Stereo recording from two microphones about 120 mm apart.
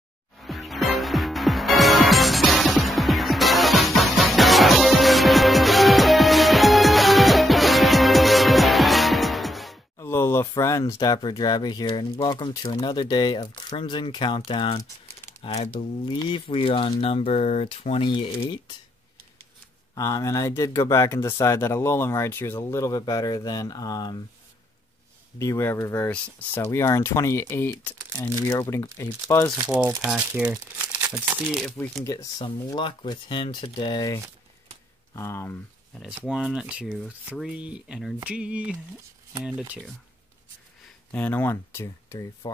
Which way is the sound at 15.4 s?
55° left (ahead or behind).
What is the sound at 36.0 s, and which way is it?
Speech, 5° right (ahead or behind).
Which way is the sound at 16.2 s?
40° left (ahead or behind).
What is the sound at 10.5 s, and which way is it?
Speech, 25° left (ahead or behind).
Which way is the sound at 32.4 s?
40° left (ahead or behind).